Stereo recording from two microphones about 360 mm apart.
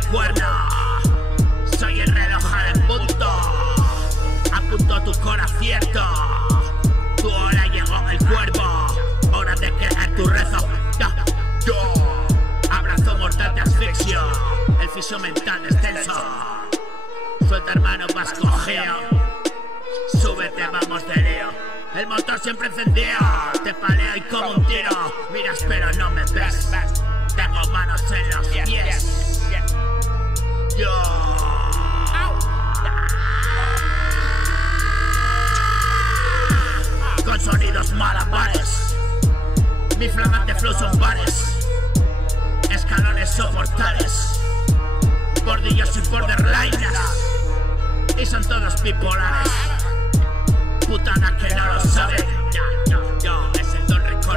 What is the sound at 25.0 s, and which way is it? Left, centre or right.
Music, right.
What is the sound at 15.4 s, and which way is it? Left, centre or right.
Music, right.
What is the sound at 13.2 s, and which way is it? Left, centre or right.
Music, right.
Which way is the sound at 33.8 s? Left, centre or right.
Right.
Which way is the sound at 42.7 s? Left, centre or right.
Right.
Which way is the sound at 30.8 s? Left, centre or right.
Right.